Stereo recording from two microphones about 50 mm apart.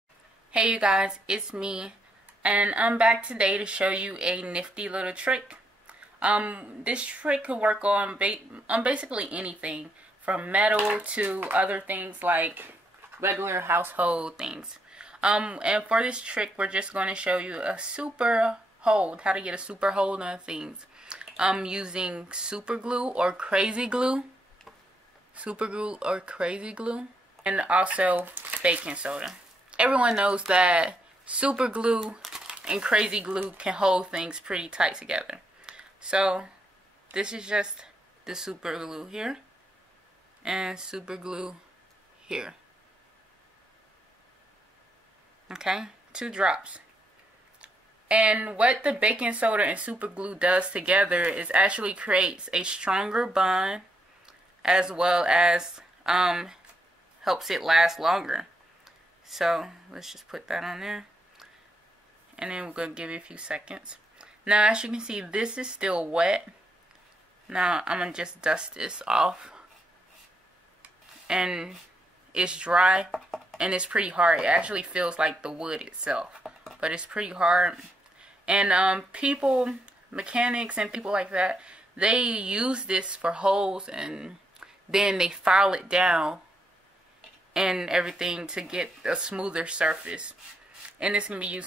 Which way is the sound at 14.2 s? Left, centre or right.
Centre.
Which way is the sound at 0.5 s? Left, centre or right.
Right.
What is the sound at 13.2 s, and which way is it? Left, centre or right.
Speech, right.